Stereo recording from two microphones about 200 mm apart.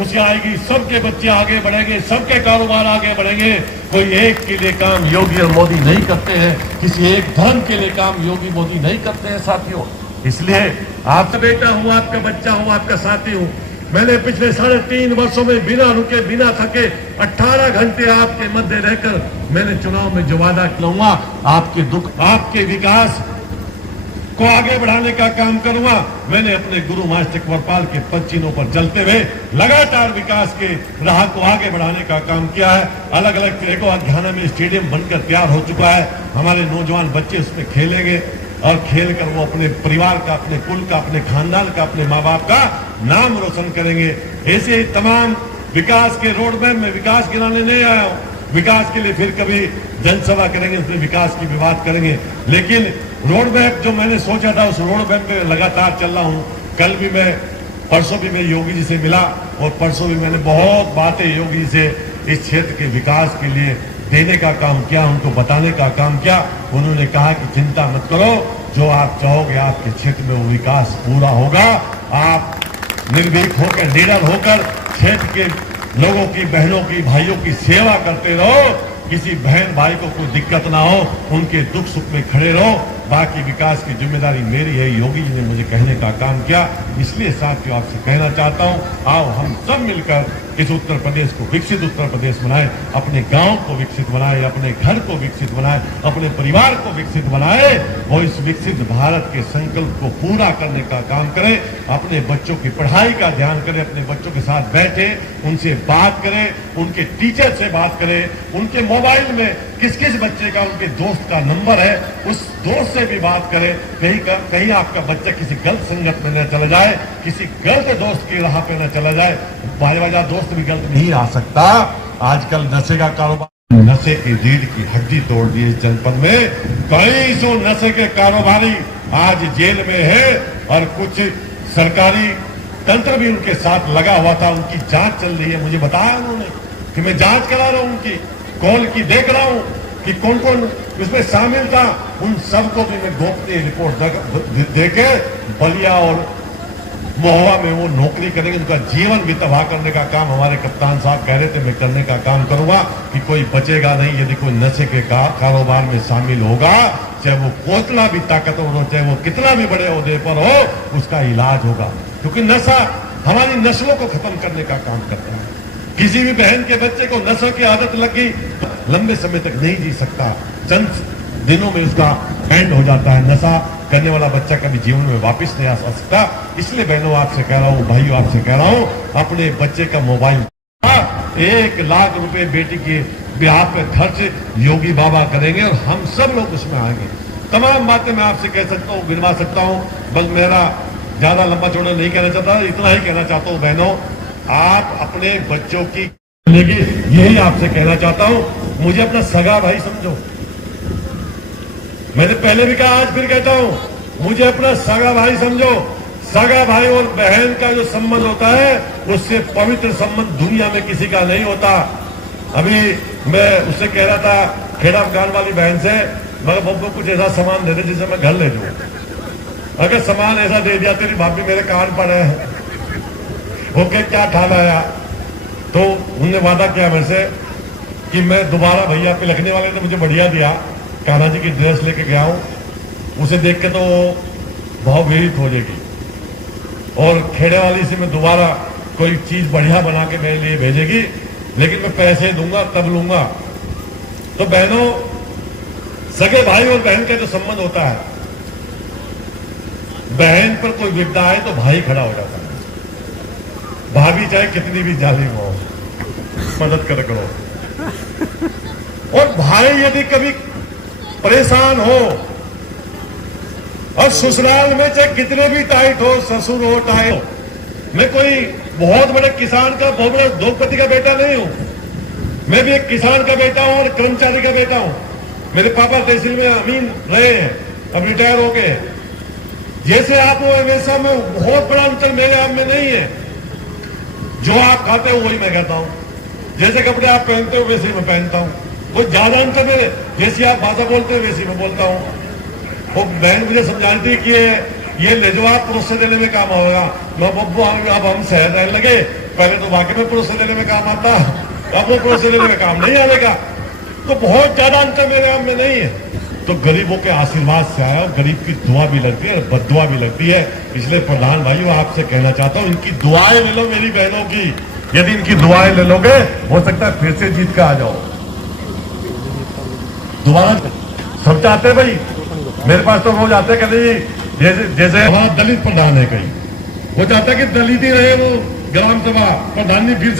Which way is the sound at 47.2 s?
35° left (ahead or behind).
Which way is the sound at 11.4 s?
50° right (ahead or behind).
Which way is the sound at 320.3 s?
25° right (ahead or behind).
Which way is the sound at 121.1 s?
20° right (ahead or behind).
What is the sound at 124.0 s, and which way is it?
A man's voice, 40° left (ahead or behind).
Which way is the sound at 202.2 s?
35° left (ahead or behind).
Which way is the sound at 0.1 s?
35° left (ahead or behind).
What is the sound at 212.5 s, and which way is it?
A man's voice, 35° left (ahead or behind).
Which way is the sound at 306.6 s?
35° left (ahead or behind).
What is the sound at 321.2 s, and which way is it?
A man's voice, 10° right (ahead or behind).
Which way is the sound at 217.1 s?
35° left (ahead or behind).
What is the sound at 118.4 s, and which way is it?
A man's voice, 40° left (ahead or behind).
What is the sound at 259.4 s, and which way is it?
A man's voice, 35° left (ahead or behind).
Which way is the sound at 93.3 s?
40° left (ahead or behind).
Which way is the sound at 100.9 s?
40° left (ahead or behind).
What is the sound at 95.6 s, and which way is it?
Speech, 35° left (ahead or behind).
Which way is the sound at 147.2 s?
35° left (ahead or behind).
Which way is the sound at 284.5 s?
35° left (ahead or behind).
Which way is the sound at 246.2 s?
35° left (ahead or behind).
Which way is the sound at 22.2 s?
40° left (ahead or behind).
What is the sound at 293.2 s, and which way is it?
A man's voice, 40° left (ahead or behind).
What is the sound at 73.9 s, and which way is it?
A man's voice, 40° left (ahead or behind).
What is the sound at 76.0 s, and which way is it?
A man's voice, 40° left (ahead or behind).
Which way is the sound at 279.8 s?
35° left (ahead or behind).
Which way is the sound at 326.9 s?
55° left (ahead or behind).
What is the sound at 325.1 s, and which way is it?
A man's voice, 40° left (ahead or behind).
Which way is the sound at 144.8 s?
35° left (ahead or behind).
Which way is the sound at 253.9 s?
40° left (ahead or behind).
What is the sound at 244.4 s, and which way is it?
A man's voice, 35° left (ahead or behind).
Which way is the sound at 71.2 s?
40° left (ahead or behind).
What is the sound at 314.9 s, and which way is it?
A man's voice, 10° left (ahead or behind).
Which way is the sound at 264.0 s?
35° left (ahead or behind).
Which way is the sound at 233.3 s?
35° left (ahead or behind).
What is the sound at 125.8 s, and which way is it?
A man's voice, 35° left (ahead or behind).